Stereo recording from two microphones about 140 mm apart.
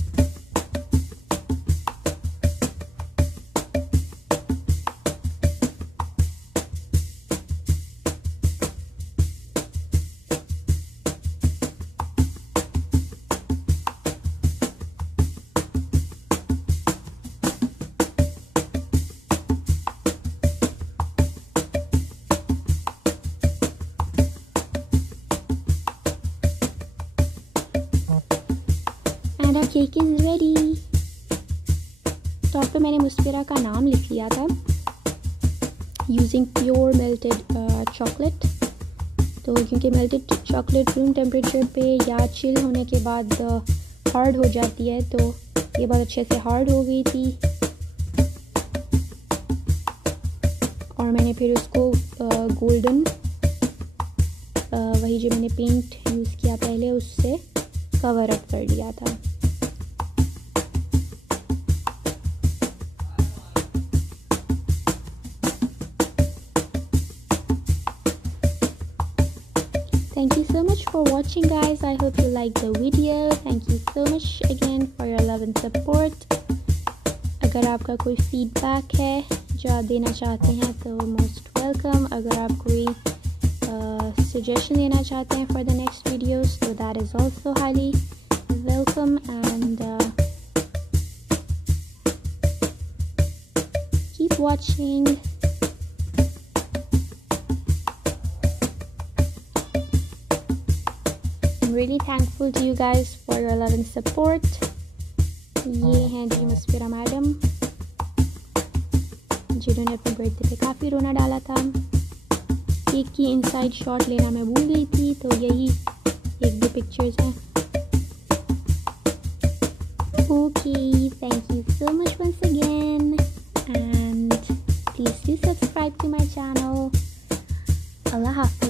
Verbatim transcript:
And our cake is ready. Top पे मैंने मुस्फिरा का नाम लिख लिया था यूजिंग प्योर मेल्टेड चॉकलेट। तो क्योंकि मेल्टेड चॉकलेट रूम टेम्परेचर पे या चिल होने के बाद हार्ड uh, हो जाती है, तो ये बहुत अच्छे से हार्ड हो गई थी और मैंने फिर उसको गोल्डन uh, uh, वही जो मैंने पेंट यूज़ किया पहले उससे कवर अप कर दिया था। Thank you so much for watching, guys. I hope you liked the video. Thank you so much again for your love and support. अगर आपका कोई feedback है जो आप देना चाहते हैं तो most welcome. अगर आप कोई uh, suggestion देना चाहते हैं for the next videos तो that is also highly welcome. And uh, keep watching. I'm really thankful to you guys for your love and support. ये हैं जी मुस्फिरा मैडम जिन्होंने अपने बर्थडे पे काफ़ी रोना डाला था। केक की इनसाइड शॉट लेना मैं भूल गई थी, तो यही एक दो पिक्चर्स हैं। Okay, thank you so much once again, and please do subscribe to my channel. Allah Hafiz.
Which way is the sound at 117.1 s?
Centre (ahead or behind).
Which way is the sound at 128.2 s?
30° right (ahead or behind).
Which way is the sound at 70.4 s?
30° right (ahead or behind).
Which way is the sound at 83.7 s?
30° right (ahead or behind).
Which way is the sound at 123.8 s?
35° right (ahead or behind).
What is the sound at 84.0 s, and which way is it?
Speech, 30° right (ahead or behind).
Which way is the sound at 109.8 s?
30° right (ahead or behind).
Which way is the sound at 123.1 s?
Centre (ahead or behind).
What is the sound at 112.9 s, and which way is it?
Music, 35° right (ahead or behind).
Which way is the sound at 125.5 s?
35° right (ahead or behind).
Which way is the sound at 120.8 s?
35° right (ahead or behind).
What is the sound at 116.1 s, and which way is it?
Music, centre (ahead or behind).